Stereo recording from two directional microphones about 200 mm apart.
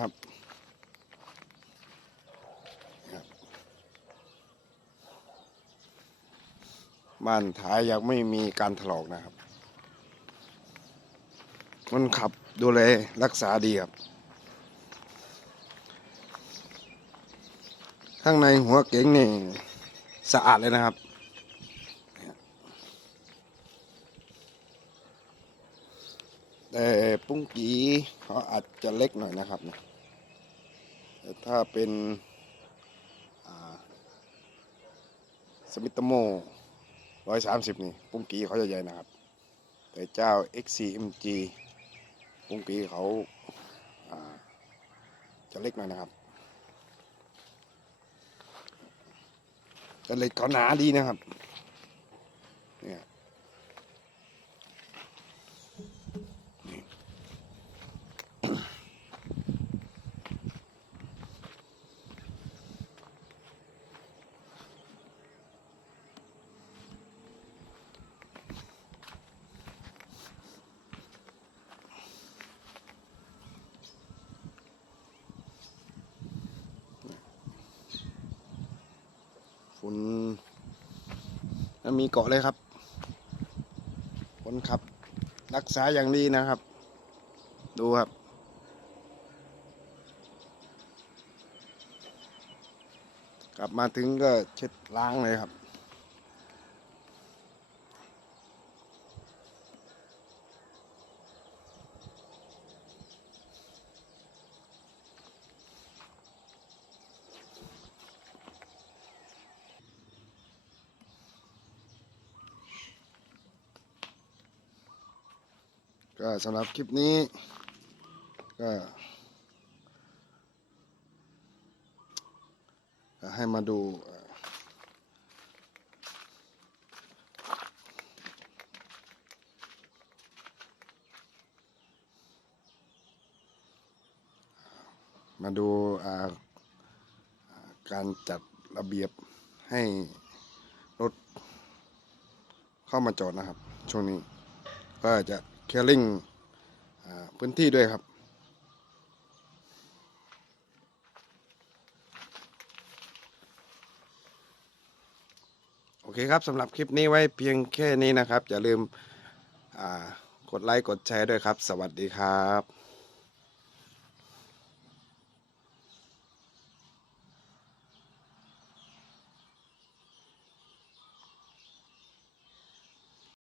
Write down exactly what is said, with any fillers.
ครับบ้านท้ายยังไม่มีการถลอกนะครับมันขับดูแลรักษาดีครับข้างในหัวเก๋งนี่สะอาดเลยนะครับแต่ปุ้งกีเขาอาจจะเล็กหน่อยนะครับแต่ถ้าเป็นสมิตโมร้อยสามสิบนี่ปุ้งกีเขาจะใหญ่นะครับแต่เจ้า เอ็กซ์ ซี เอ็ม จี ปุ้งกีเขาจะเล็กหน่อยนะครับแต่เหล็กเขาหนาดีนะครับเนี่ยฝุ่นมีเกาะเลยครับคนขับรักษาอย่างดีนะครับดูครับกลับมาถึงก็เช็ดล้างเลยครับก็สำหรับคลิปนี้ก็ให้มาดูมาดูการจัดระเบียบให้รถเข้ามาจอดนะครับช่วงนี้ก็จะเคลียร์ลิงพื้นที่ด้วยครับโอเคครับสำหรับคลิปนี้ไว้เพียงแค่นี้นะครับอย่าลืมกดไลค์กดแชร์ด้วยครับสวัสดีครับ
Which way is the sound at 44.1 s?
15° left (ahead or behind).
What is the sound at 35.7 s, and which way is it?
Speech, 10° left (ahead or behind).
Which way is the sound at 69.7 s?
Centre (ahead or behind).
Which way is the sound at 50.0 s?
20° left (ahead or behind).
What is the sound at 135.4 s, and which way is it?
Speech, 15° left (ahead or behind).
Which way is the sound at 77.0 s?
20° left (ahead or behind).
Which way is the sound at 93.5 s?
10° left (ahead or behind).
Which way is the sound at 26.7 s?
25° left (ahead or behind).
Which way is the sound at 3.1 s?
15° left (ahead or behind).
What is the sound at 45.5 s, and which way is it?
Speech, 10° left (ahead or behind).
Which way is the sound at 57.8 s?
25° right (ahead or behind).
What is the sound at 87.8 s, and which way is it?
Speech, 5° left (ahead or behind).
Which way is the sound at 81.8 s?
20° left (ahead or behind).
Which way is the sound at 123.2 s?
20° left (ahead or behind).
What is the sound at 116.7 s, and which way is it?
Speech, 20° left (ahead or behind).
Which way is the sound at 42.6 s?
10° left (ahead or behind).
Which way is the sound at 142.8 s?
15° left (ahead or behind).